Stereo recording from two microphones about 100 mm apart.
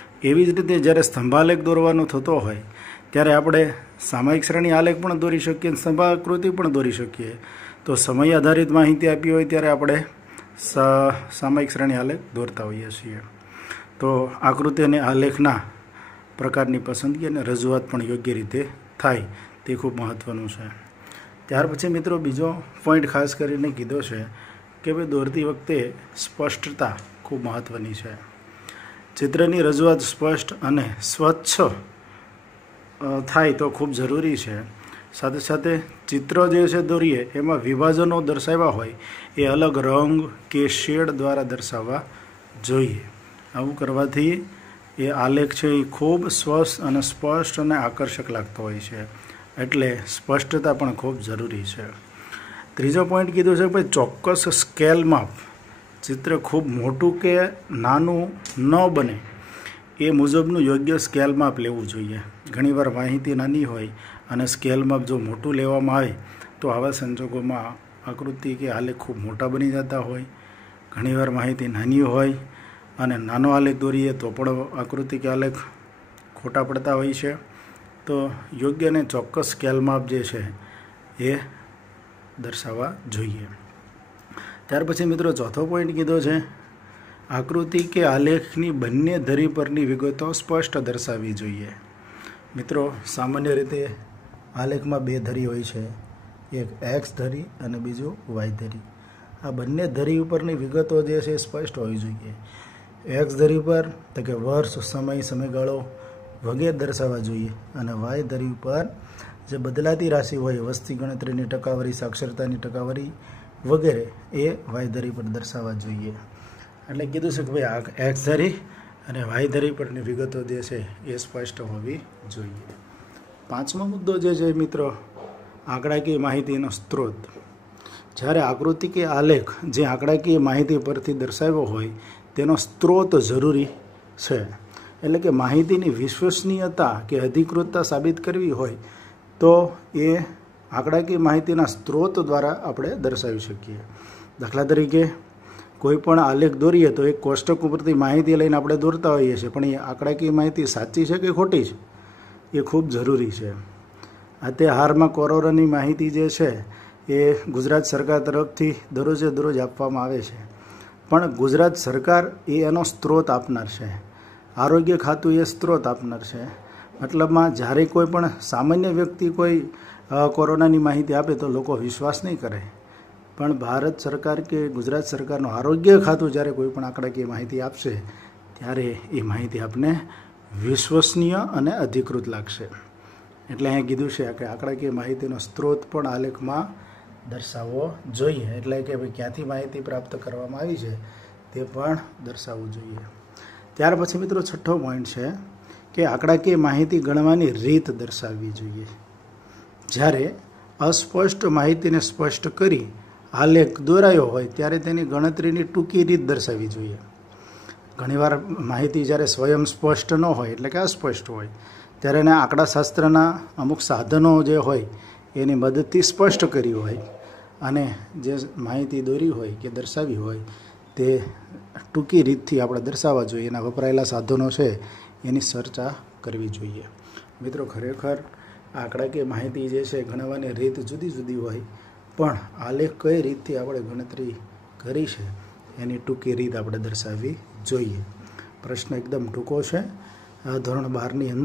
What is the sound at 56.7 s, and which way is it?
Speech, 30° right (ahead or behind).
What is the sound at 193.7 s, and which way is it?
A man's voice, 30° right (ahead or behind).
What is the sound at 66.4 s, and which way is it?
A man's voice, 15° right (ahead or behind).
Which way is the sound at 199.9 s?
50° right (ahead or behind).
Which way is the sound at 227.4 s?
35° right (ahead or behind).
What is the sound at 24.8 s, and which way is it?
A man's voice, 25° right (ahead or behind).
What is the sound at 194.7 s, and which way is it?
A man's voice, 30° right (ahead or behind).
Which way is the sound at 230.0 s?
45° right (ahead or behind).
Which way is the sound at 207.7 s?
45° right (ahead or behind).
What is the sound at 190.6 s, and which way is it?
A man's voice, 35° right (ahead or behind).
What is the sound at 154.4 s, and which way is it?
A man's voice, 25° right (ahead or behind).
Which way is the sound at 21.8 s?
30° right (ahead or behind).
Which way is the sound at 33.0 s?
25° right (ahead or behind).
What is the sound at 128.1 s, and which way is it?
Speech, 40° right (ahead or behind).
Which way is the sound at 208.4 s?
30° right (ahead or behind).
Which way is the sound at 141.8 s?
45° right (ahead or behind).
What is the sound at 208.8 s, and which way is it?
A man's voice, 50° right (ahead or behind).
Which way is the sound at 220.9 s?
45° right (ahead or behind).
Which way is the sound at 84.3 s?
15° right (ahead or behind).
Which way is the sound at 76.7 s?
15° right (ahead or behind).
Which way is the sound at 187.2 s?
15° right (ahead or behind).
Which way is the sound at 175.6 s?
30° right (ahead or behind).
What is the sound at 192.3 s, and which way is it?
Speech, 45° right (ahead or behind).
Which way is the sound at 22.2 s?
30° right (ahead or behind).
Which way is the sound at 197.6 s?
30° right (ahead or behind).